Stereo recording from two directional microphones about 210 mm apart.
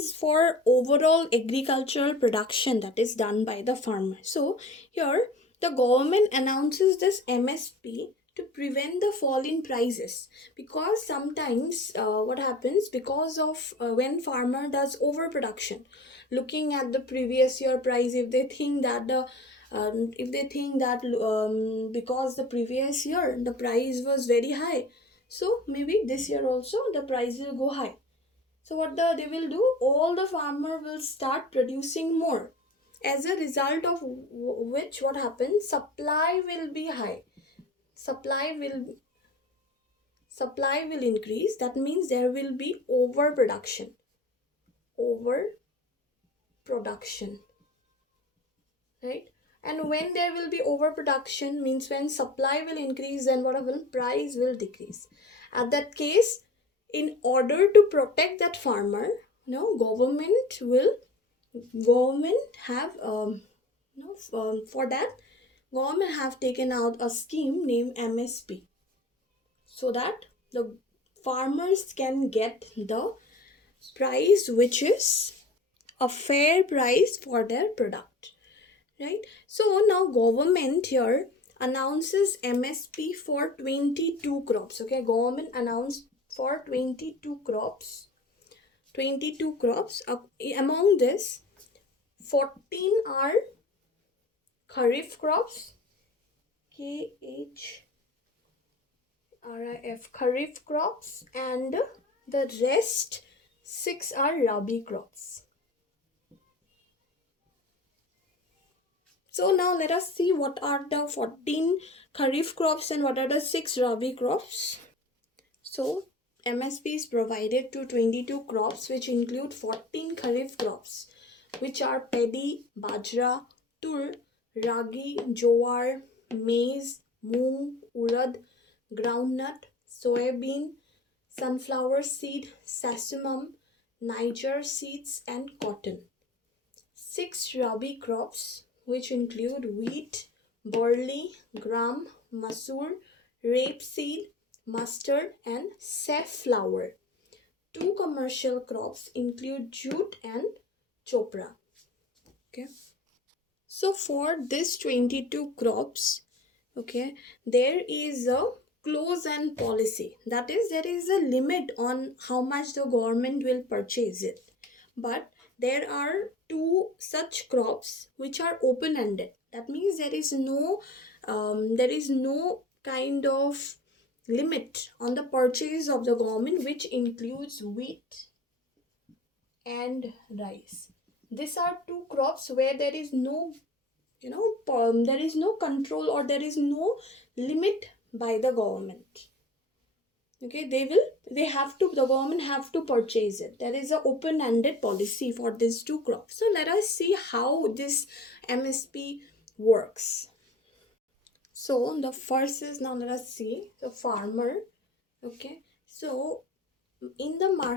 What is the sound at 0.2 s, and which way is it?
Speech, 30° left (ahead or behind).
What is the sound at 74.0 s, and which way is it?
A woman's voice, 55° left (ahead or behind).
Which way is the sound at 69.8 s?
30° left (ahead or behind).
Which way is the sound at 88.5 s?
55° left (ahead or behind).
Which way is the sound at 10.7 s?
55° left (ahead or behind).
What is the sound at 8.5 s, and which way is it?
Speech, 50° left (ahead or behind).